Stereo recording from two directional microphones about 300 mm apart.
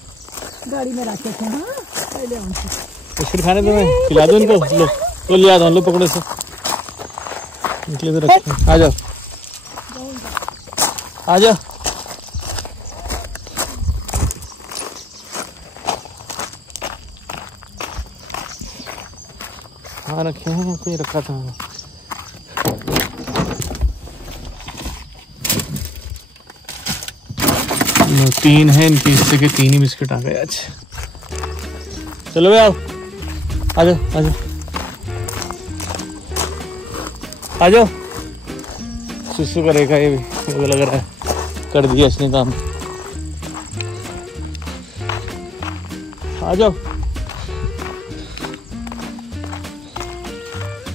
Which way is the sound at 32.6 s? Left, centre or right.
Centre.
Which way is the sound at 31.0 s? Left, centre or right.
Centre.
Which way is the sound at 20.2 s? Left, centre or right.
Centre.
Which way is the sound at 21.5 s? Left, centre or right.
Centre.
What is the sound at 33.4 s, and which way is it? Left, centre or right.
Music, centre.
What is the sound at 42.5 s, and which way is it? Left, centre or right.
Music, centre.